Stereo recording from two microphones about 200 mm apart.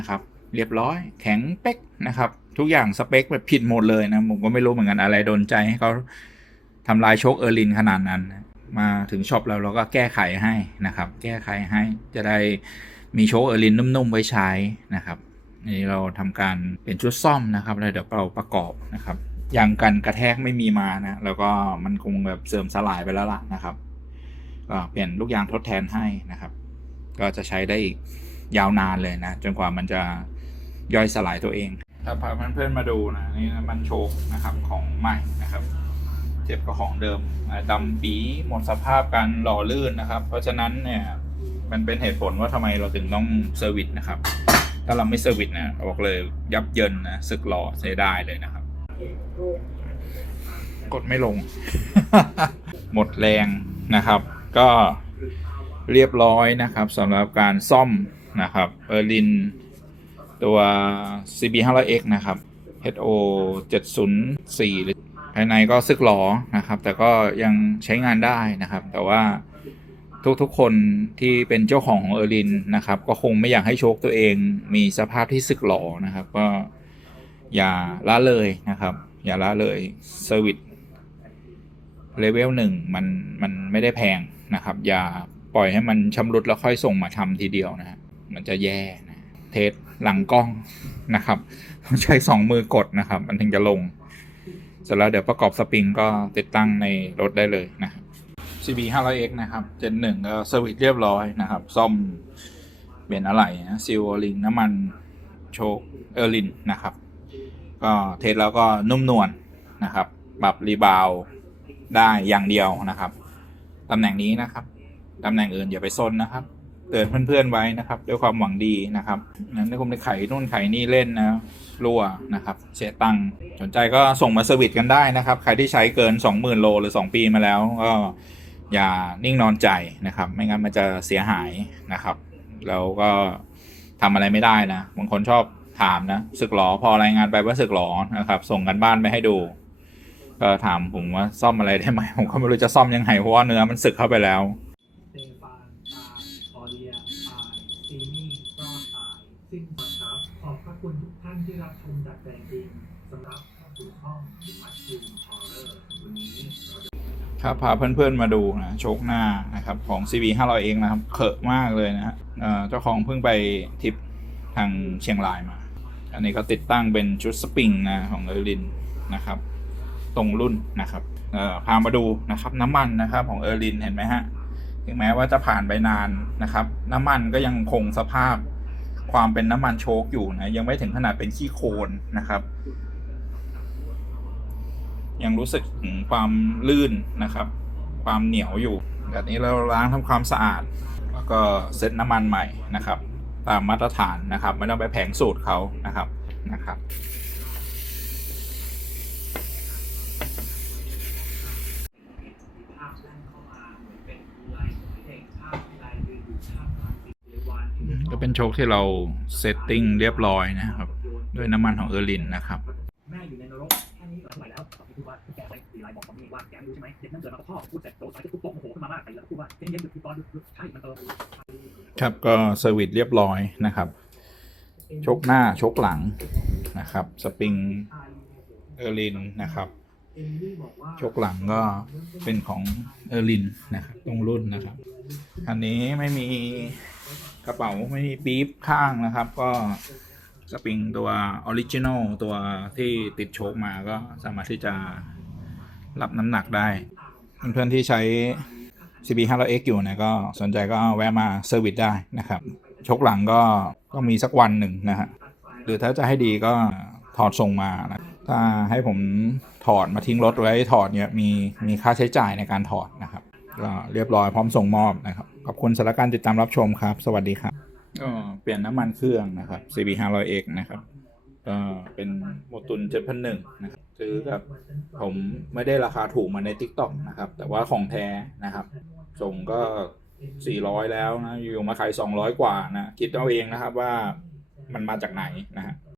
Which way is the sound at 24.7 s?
10° right (ahead or behind).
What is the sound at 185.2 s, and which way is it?
Speech, centre (ahead or behind).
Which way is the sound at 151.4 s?
Centre (ahead or behind).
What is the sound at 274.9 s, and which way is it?
Speech, 10° right (ahead or behind).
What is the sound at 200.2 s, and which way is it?
Spray, centre (ahead or behind).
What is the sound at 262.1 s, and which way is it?
Speech, 5° left (ahead or behind).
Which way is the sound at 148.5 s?
Centre (ahead or behind).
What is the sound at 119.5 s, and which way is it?
A man's voice, 10° right (ahead or behind).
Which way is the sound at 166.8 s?
5° left (ahead or behind).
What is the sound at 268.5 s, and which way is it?
Speech, 10° right (ahead or behind).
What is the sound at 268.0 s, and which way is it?
Speech, centre (ahead or behind).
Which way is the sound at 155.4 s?
Centre (ahead or behind).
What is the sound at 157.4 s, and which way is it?
Speech, centre (ahead or behind).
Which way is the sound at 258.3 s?
20° left (ahead or behind).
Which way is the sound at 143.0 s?
10° right (ahead or behind).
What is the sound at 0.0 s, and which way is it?
A man's voice, centre (ahead or behind).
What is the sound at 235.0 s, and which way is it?
Speech, centre (ahead or behind).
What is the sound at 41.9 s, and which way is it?
A man's voice, 10° right (ahead or behind).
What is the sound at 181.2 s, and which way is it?
Speech, centre (ahead or behind).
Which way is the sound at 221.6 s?
Centre (ahead or behind).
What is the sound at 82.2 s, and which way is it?
A man's voice, 5° right (ahead or behind).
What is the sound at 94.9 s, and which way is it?
Speech, 10° right (ahead or behind).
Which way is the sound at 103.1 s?
5° right (ahead or behind).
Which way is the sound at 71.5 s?
5° right (ahead or behind).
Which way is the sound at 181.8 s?
15° right (ahead or behind).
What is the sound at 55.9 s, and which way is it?
Speech, 15° right (ahead or behind).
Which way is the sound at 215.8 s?
Centre (ahead or behind).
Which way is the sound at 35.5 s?
5° left (ahead or behind).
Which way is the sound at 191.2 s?
15° right (ahead or behind).